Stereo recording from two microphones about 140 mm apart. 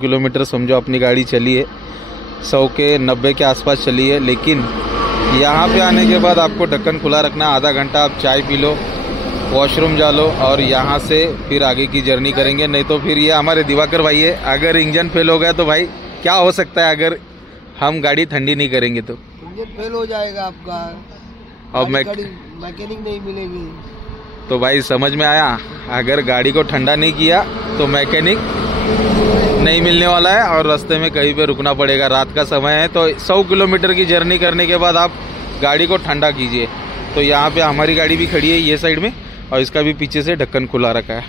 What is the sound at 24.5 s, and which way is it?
A man's voice, 15° right (ahead or behind).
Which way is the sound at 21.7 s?
20° right (ahead or behind).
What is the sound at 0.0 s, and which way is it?
Speech, 20° right (ahead or behind).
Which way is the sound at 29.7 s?
30° right (ahead or behind).